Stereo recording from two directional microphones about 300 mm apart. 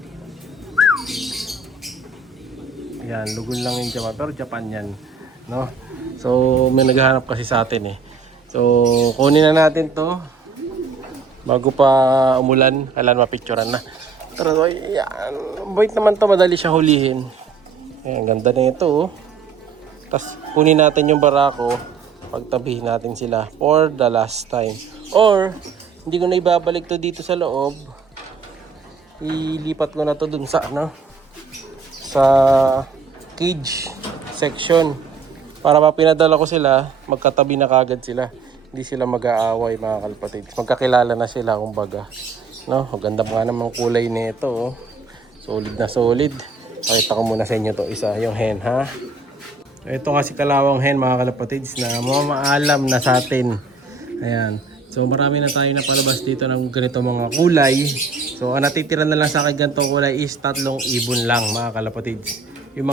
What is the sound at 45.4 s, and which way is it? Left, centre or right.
Speech, centre.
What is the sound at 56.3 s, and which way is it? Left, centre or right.
Speech, centre.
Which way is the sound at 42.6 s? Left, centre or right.
Centre.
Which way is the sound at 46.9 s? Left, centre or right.
Centre.